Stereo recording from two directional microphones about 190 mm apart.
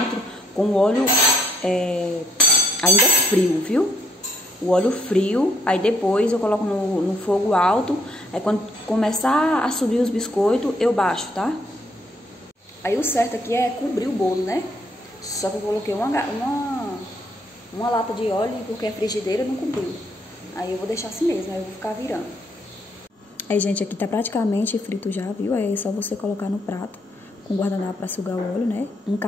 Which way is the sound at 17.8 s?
25° left (ahead or behind).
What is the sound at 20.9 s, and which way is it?
A woman's voice, 15° left (ahead or behind).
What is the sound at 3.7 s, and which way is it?
A woman's voice, 5° left (ahead or behind).